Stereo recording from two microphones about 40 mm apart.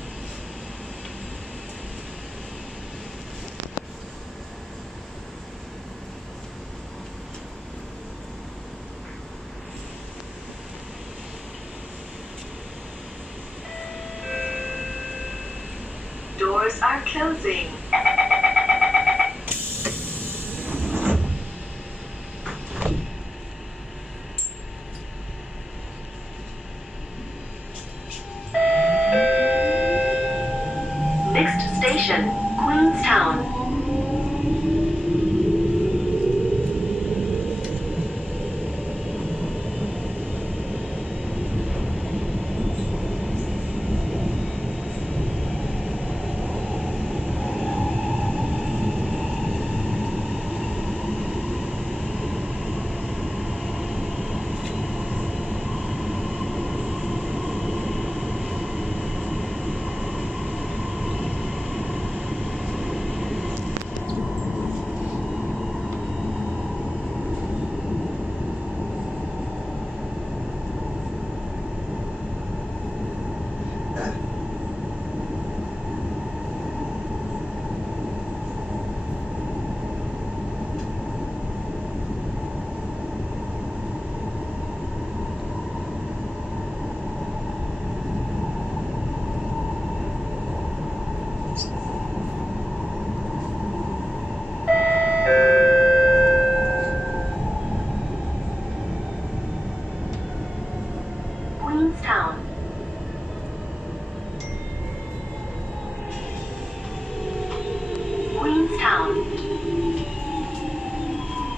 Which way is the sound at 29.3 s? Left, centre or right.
Right.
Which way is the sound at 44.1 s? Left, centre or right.
Centre.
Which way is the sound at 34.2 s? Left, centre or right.
Centre.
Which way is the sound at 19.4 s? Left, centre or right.
Right.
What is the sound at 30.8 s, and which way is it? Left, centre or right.
Singing bowl, centre.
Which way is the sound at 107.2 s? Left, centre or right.
Centre.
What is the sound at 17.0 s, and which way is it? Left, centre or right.
Vehicle, centre.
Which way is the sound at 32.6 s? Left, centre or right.
Centre.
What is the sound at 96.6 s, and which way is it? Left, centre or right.
Tubular bells, centre.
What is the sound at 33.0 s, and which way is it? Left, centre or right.
Music, centre.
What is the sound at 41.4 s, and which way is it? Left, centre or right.
Vehicle, centre.